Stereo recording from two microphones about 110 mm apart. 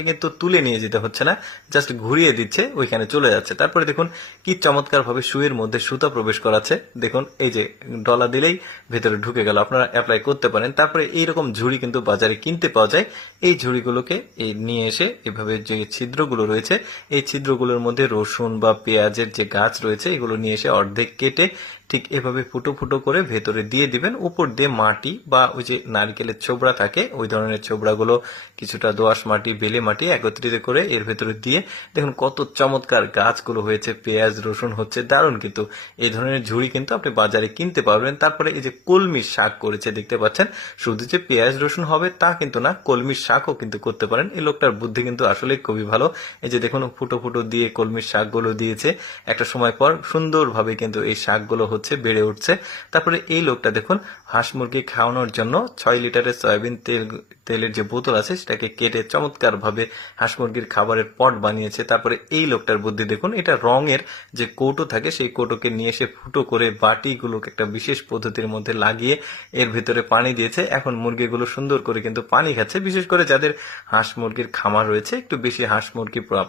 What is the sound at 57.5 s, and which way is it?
Speech, 30° left (ahead or behind).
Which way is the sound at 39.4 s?
30° left (ahead or behind).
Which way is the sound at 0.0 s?
30° left (ahead or behind).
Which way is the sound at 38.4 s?
25° left (ahead or behind).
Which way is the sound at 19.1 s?
35° left (ahead or behind).